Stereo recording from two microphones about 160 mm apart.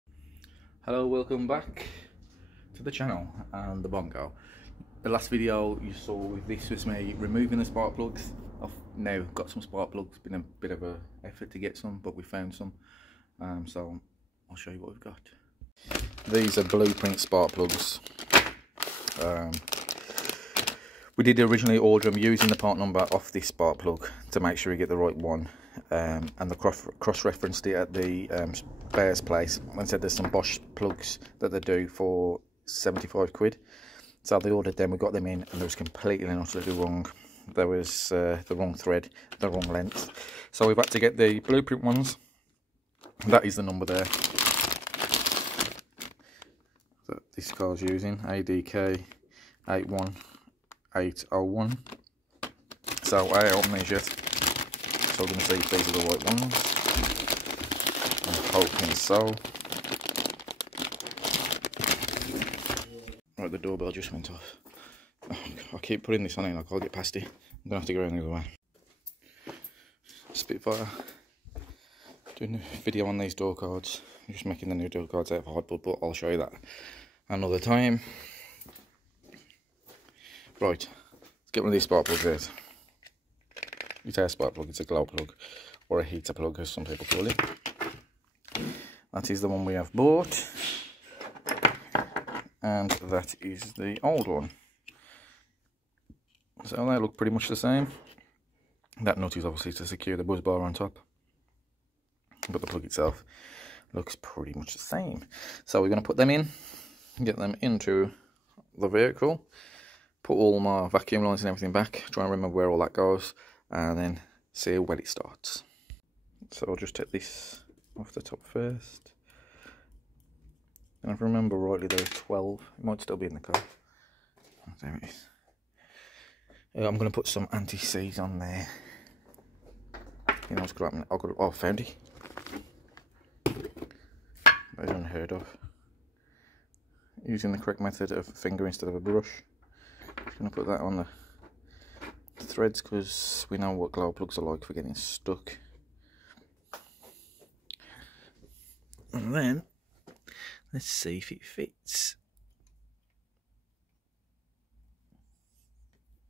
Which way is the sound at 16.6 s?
10° right (ahead or behind).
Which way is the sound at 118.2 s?
5° left (ahead or behind).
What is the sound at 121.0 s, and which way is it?
Speech, 10° left (ahead or behind).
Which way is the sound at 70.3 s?
5° left (ahead or behind).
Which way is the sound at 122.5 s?
30° left (ahead or behind).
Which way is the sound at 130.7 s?
5° left (ahead or behind).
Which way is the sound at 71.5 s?
10° left (ahead or behind).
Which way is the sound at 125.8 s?
5° left (ahead or behind).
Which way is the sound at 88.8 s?
15° left (ahead or behind).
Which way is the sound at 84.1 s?
Centre (ahead or behind).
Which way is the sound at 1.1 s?
5° left (ahead or behind).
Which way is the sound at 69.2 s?
5° right (ahead or behind).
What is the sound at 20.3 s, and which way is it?
Typewriter, 5° left (ahead or behind).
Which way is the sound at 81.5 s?
10° left (ahead or behind).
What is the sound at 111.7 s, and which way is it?
Speech, 5° left (ahead or behind).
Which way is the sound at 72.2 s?
5° right (ahead or behind).